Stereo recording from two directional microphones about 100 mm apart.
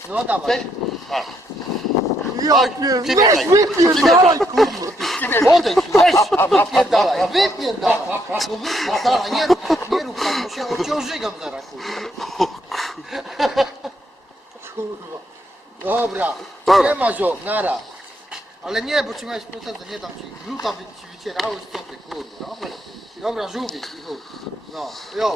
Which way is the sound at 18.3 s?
5° right (ahead or behind).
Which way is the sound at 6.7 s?
Centre (ahead or behind).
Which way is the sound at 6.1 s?
25° left (ahead or behind).